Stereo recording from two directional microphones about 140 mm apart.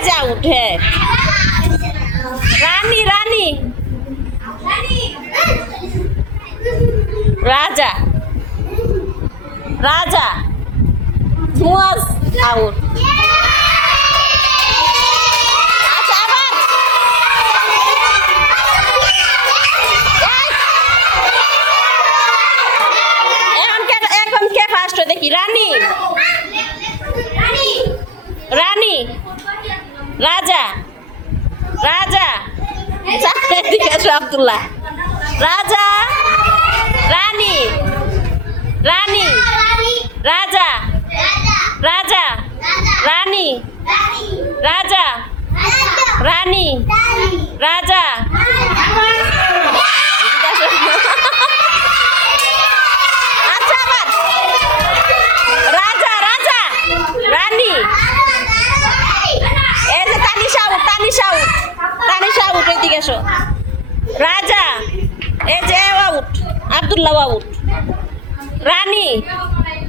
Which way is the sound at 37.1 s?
15° left (ahead or behind).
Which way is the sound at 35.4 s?
15° left (ahead or behind).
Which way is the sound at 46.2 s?
15° left (ahead or behind).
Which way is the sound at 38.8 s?
10° left (ahead or behind).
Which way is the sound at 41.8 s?
15° left (ahead or behind).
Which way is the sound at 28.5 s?
15° left (ahead or behind).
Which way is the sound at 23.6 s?
30° left (ahead or behind).